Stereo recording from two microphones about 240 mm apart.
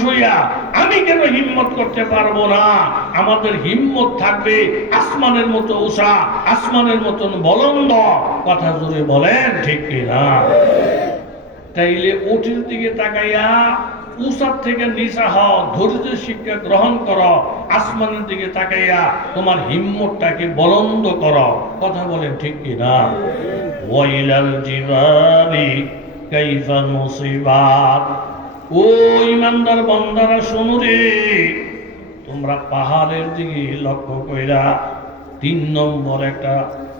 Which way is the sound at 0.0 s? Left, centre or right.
Left.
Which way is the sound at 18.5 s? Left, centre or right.
Left.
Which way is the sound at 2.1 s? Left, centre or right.
Left.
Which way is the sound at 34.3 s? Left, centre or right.
Left.